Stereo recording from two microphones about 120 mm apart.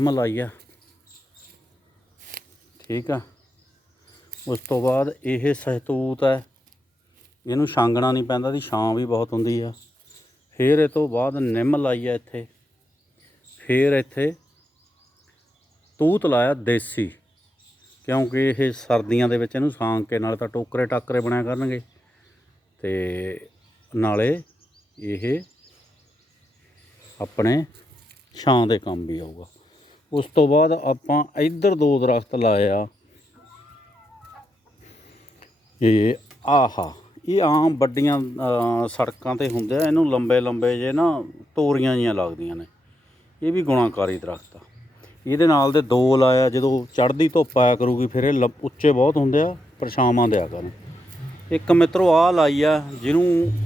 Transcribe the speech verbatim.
ਮਲਾਈਆ ਠੀਕ ਆ। ਉਸ ਤੋਂ ਬਾਅਦ ਇਹ ਸਹਿਤੂਤ ਹੈ, ਇਹਨੂੰ ਛਾਂਗਣਾ ਨਹੀਂ ਪੈਂਦਾ, ਦੀ ਛਾਂ ਵੀ ਬਹੁਤ ਹੁੰਦੀ ਆ। ਫਿਰ ਇਹ ਤੋਂ ਬਾਅਦ ਨਿੰਮ ਲਾਈ ਆ ਇੱਥੇ, ਫਿਰ ਇੱਥੇ ਤੂਤ ਲਾਇਆ ਦੇਸੀ, ਕਿਉਂਕਿ ਇਹ ਸਰਦੀਆਂ ਦੇ ਵਿੱਚ ਇਹਨੂੰ ਸਾਂਗ ਕੇ ਨਾਲੇ ਤਾਂ ਟੋਕਰੇ ਟਾਕਰੇ ਬਣਿਆ ਕਰਨਗੇ ਅਤੇ ਨਾਲੇ ਇਹ ਆਪਣੇ ਛਾਂ ਦੇ ਕੰਮ ਵੀ ਆਊਗਾ। ਉਸ ਤੋਂ ਬਾਅਦ ਆਪਾਂ ਇੱਧਰ ਦੋ ਦਰਖਤ ਲਾਏ ਆ। ਇਹ ਆਹਾ ਇਹ ਆਮ ਵੱਡੀਆਂ ਸੜਕਾਂ 'ਤੇ ਹੁੰਦੇ ਆ, ਇਹਨੂੰ ਲੰਬੇ ਲੰਬੇ ਜੇ ਨਾ ਤੋਰੀਆਂ ਜਿਹੀਆਂ ਲੱਗਦੀਆਂ ਨੇ, ਇਹ ਵੀ ਗੁਣਾਕਾਰੀ ਦਰਖਤ ਆ। ਇਹਦੇ ਨਾਲ ਦੇ ਦੋ ਲਾਇਆ, ਜਦੋਂ ਚੜ੍ਹਦੀ ਧੁੱਪ ਆਇਆ ਕਰੂਗੀ ਫਿਰ ਇਹ ਲ ਉੱਚੇ ਬਹੁਤ ਹੁੰਦੇ ਆ, ਪਰਛਾਵਾਂ ਦਿਆ ਕਰਨ। ਇੱਕ ਮਿੱਤਰੋ ਆਹ ਲਾਈ ਆ ਜਿਹਨੂੰ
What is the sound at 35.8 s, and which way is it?
Speech, 60° left (ahead or behind).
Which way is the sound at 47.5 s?
90° left.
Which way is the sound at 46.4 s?
25° left (ahead or behind).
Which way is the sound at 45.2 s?
25° left (ahead or behind).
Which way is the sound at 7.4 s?
40° left (ahead or behind).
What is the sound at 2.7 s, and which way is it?
Speech, 30° left (ahead or behind).